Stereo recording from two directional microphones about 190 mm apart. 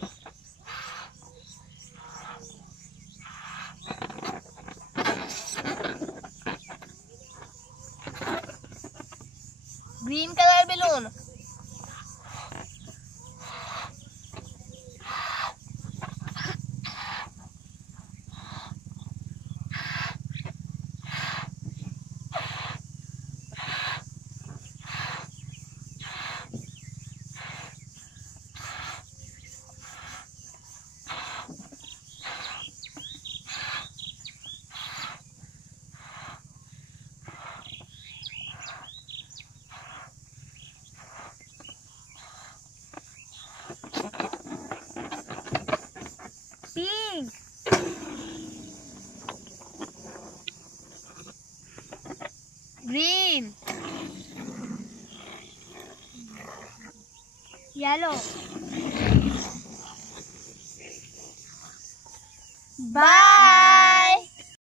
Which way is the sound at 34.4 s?
10° left (ahead or behind).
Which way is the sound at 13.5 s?
25° left (ahead or behind).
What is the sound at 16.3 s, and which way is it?
Wild animals, 25° left (ahead or behind).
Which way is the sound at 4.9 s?
25° left (ahead or behind).